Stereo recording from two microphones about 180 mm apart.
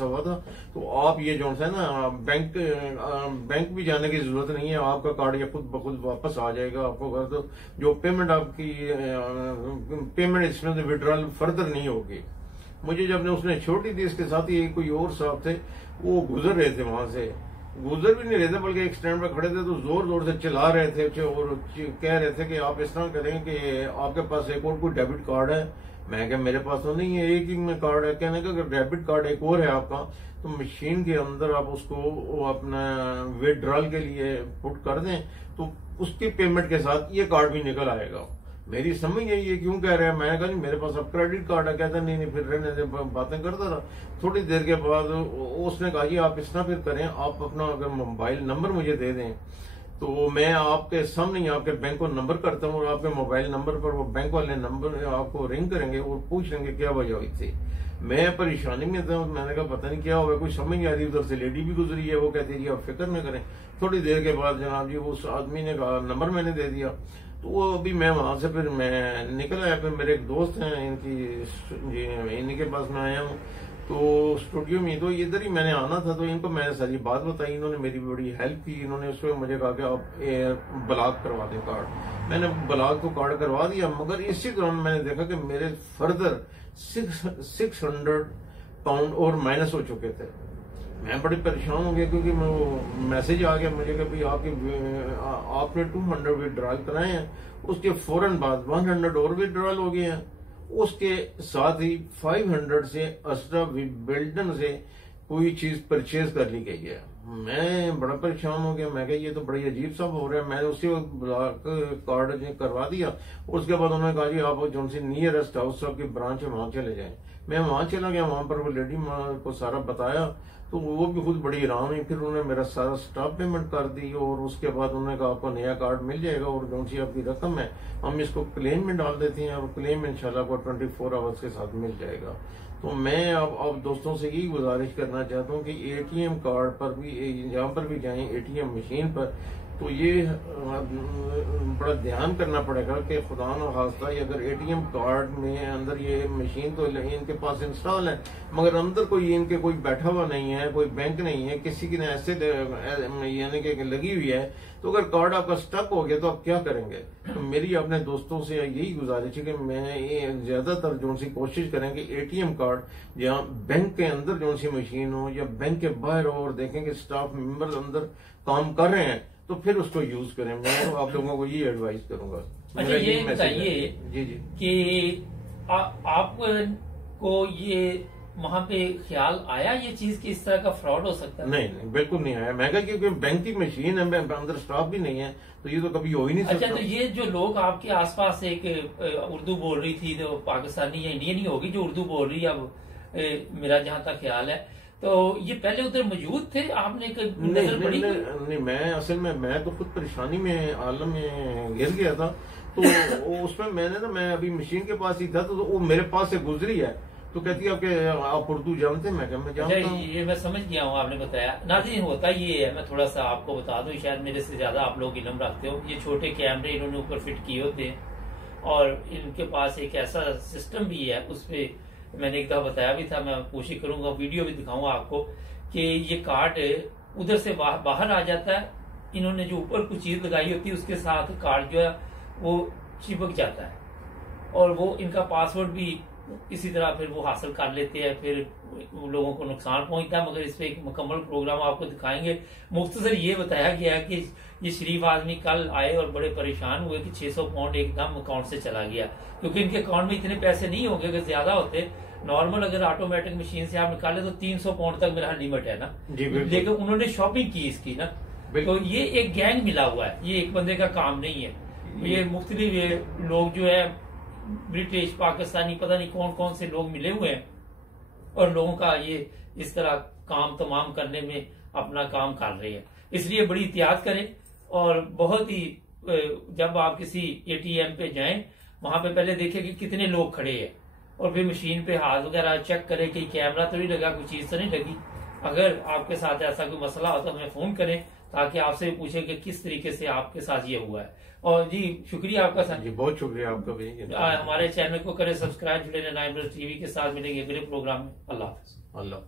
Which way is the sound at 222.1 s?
35° left (ahead or behind).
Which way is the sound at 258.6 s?
35° left (ahead or behind).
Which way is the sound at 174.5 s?
35° left (ahead or behind).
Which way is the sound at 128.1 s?
10° right (ahead or behind).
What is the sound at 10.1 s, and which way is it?
Speech, 5° right (ahead or behind).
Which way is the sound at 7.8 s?
5° right (ahead or behind).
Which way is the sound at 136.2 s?
10° right (ahead or behind).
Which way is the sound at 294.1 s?
30° left (ahead or behind).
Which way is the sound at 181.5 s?
5° right (ahead or behind).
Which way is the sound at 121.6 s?
10° right (ahead or behind).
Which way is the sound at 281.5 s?
35° left (ahead or behind).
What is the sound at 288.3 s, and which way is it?
Speech, 35° left (ahead or behind).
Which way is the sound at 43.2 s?
10° right (ahead or behind).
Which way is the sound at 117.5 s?
10° right (ahead or behind).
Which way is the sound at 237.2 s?
35° left (ahead or behind).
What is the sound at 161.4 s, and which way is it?
Speech, 10° right (ahead or behind).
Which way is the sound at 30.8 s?
10° right (ahead or behind).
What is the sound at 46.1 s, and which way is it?
A man's voice, 5° right (ahead or behind).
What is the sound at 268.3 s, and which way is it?
A man's voice, 35° left (ahead or behind).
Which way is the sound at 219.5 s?
35° left (ahead or behind).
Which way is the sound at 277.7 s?
35° left (ahead or behind).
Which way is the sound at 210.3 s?
35° left (ahead or behind).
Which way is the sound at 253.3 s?
35° left (ahead or behind).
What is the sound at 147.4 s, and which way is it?
A man's voice, 10° right (ahead or behind).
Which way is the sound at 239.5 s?
35° left (ahead or behind).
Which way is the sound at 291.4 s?
35° left (ahead or behind).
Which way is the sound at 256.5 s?
35° left (ahead or behind).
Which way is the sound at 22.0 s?
5° right (ahead or behind).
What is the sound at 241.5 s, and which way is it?
Speech, 35° left (ahead or behind).